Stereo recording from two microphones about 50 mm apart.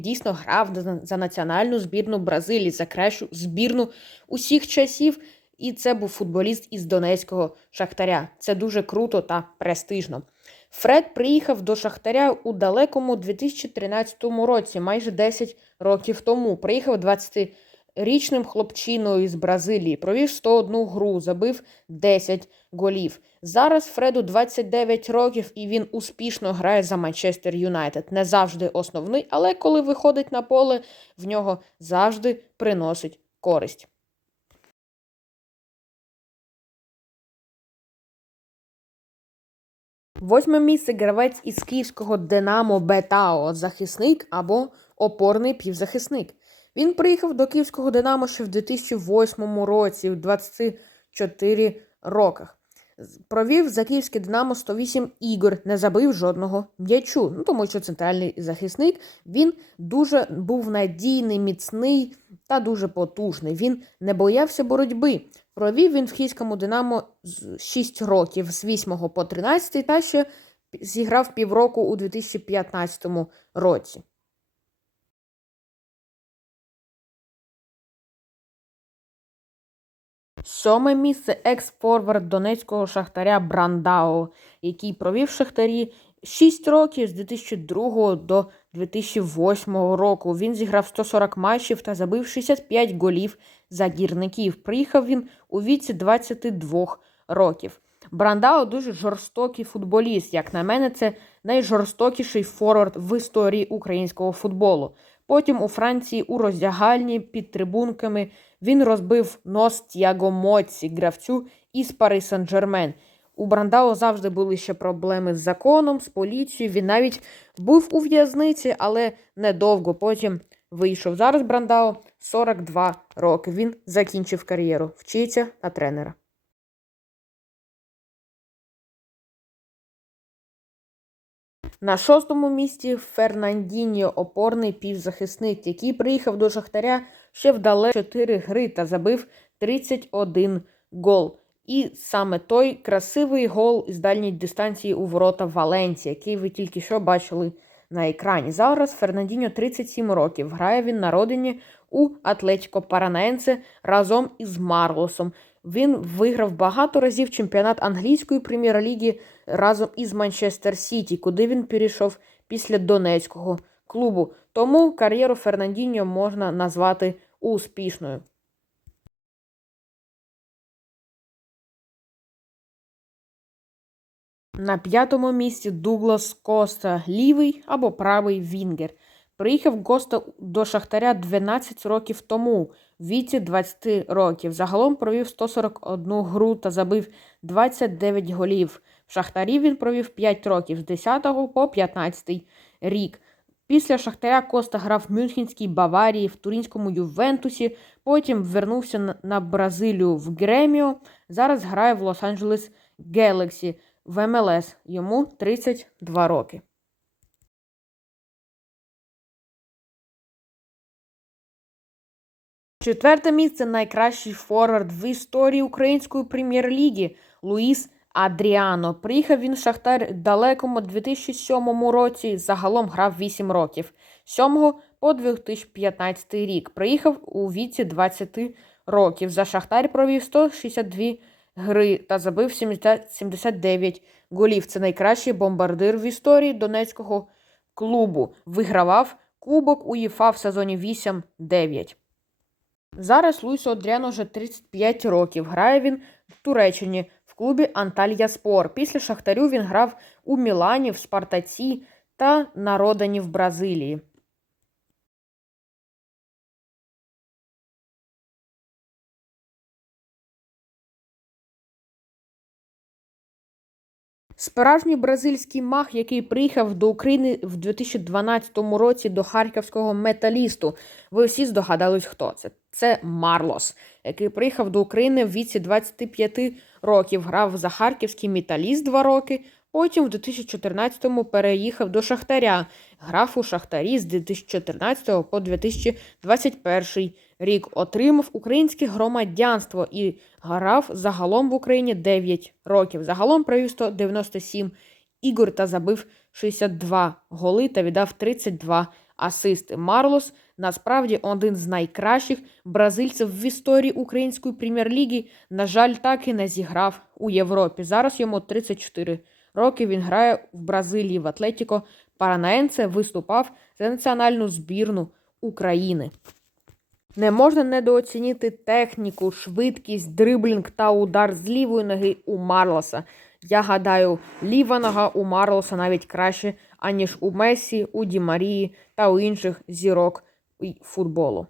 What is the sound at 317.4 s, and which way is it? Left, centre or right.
Speech, left.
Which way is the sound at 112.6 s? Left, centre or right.
Right.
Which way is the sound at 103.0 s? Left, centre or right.
Right.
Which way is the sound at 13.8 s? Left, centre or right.
Left.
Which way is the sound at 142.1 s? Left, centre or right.
Left.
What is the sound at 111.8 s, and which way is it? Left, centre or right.
A woman's voice, right.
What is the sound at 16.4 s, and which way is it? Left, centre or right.
A woman's voice, left.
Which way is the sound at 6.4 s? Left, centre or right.
Left.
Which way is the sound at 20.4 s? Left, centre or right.
Left.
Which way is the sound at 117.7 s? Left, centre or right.
Left.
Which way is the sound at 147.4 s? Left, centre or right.
Left.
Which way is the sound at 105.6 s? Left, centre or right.
Right.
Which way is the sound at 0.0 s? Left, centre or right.
Left.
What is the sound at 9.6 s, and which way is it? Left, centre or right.
A woman's voice, centre.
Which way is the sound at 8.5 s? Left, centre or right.
Centre.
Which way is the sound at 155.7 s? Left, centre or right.
Left.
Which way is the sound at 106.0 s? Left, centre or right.
Right.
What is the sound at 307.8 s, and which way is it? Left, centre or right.
Speech, left.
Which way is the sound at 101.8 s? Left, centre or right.
Right.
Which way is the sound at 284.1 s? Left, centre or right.
Centre.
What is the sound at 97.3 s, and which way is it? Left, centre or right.
Speech, right.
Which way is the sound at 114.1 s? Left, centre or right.
Centre.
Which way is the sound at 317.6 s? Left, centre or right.
Left.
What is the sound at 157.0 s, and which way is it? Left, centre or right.
Speech, left.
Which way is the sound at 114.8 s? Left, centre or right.
Left.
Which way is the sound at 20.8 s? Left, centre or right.
Left.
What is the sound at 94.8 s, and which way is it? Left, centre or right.
Speech, right.